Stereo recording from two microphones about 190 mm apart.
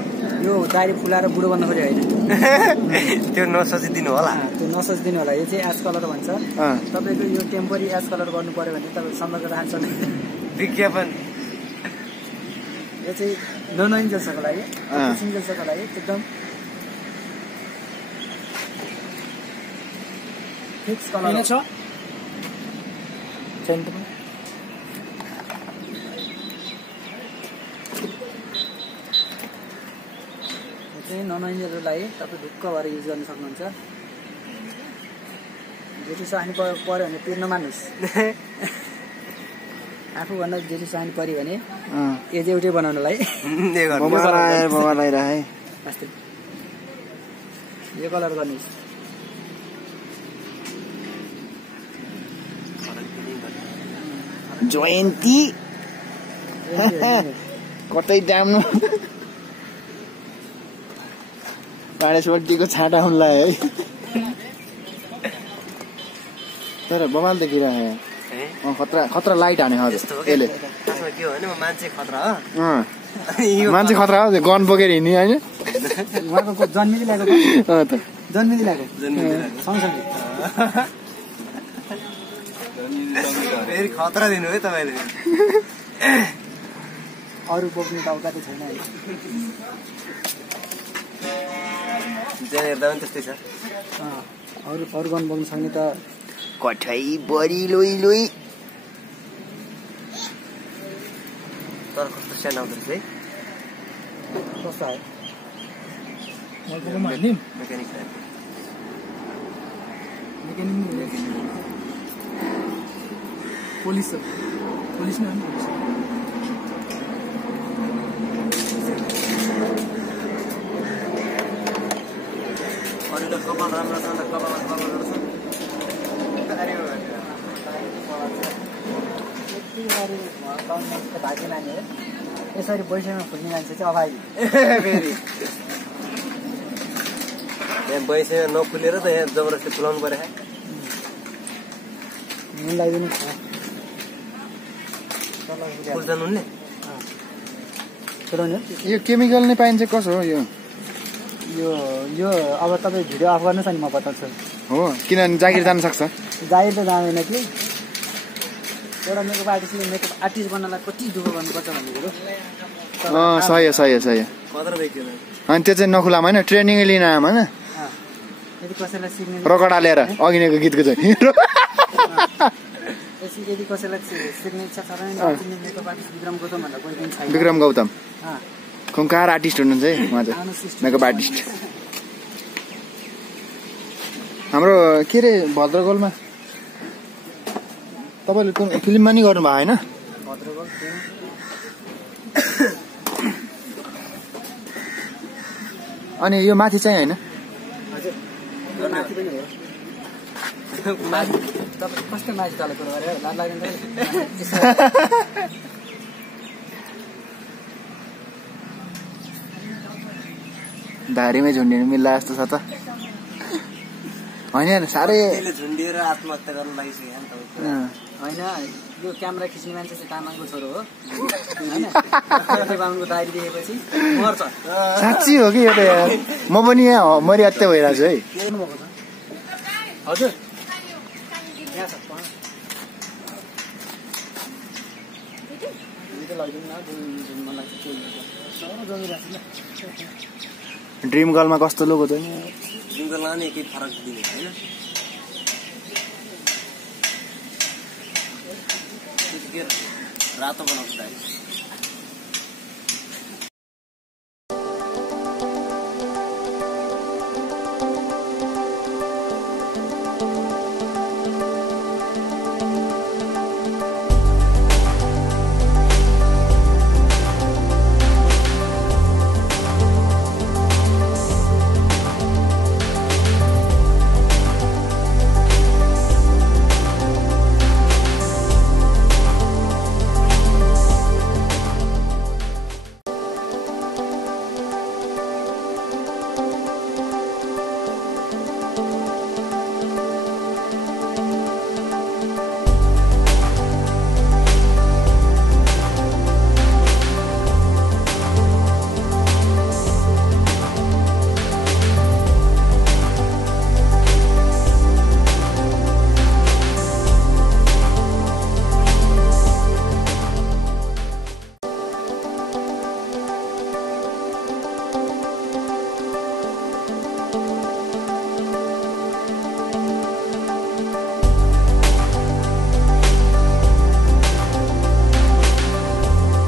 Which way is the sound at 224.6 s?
15° right (ahead or behind).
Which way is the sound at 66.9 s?
30° left (ahead or behind).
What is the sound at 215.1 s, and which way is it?
Speech, 20° right (ahead or behind).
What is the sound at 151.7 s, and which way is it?
Speech, 5° right (ahead or behind).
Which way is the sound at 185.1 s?
20° right (ahead or behind).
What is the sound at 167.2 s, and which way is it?
Speech, 15° left (ahead or behind).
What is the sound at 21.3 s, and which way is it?
Speech, 35° left (ahead or behind).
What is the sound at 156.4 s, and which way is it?
Speech, 15° right (ahead or behind).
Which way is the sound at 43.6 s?
Centre (ahead or behind).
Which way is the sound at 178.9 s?
5° left (ahead or behind).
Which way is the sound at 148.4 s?
5° right (ahead or behind).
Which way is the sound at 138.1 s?
10° right (ahead or behind).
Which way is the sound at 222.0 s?
20° right (ahead or behind).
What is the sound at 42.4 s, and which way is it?
Speech, 30° right (ahead or behind).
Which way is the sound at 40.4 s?
20° right (ahead or behind).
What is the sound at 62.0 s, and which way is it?
Speech, 35° left (ahead or behind).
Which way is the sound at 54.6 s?
35° left (ahead or behind).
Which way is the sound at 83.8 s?
5° right (ahead or behind).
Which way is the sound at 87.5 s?
20° right (ahead or behind).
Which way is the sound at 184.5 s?
5° right (ahead or behind).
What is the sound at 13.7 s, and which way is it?
A man's voice, 20° right (ahead or behind).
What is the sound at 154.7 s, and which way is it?
Speech, centre (ahead or behind).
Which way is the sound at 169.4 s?
5° left (ahead or behind).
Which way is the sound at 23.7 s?
20° left (ahead or behind).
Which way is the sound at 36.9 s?
15° right (ahead or behind).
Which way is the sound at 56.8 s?
35° left (ahead or behind).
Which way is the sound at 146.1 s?
5° right (ahead or behind).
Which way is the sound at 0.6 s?
30° right (ahead or behind).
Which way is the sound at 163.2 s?
5° left (ahead or behind).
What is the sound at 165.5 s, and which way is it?
Speech, centre (ahead or behind).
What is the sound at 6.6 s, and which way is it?
Speech, 5° left (ahead or behind).